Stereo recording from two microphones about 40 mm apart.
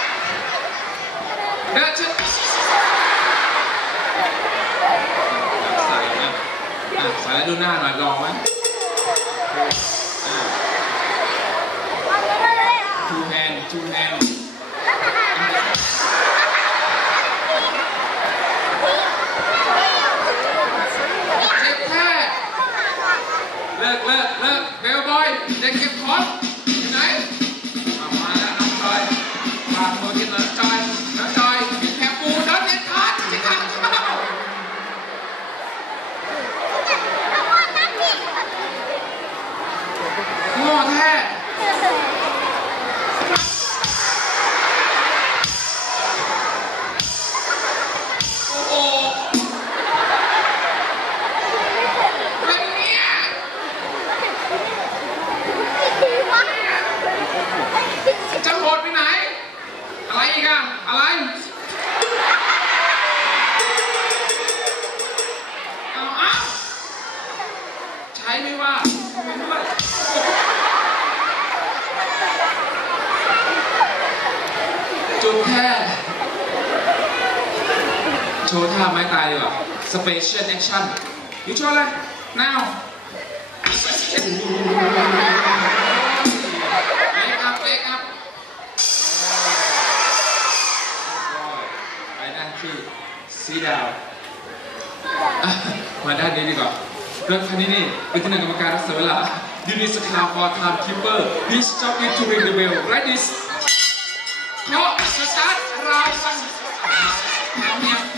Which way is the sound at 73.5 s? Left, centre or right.
Right.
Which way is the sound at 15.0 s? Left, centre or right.
Left.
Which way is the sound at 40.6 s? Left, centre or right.
Left.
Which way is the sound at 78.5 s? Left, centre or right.
Left.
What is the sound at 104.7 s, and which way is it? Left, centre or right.
Music, left.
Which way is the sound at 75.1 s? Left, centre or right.
Left.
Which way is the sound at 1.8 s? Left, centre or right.
Left.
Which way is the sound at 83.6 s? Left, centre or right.
Left.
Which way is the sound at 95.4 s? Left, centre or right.
Left.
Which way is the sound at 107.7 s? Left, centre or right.
Left.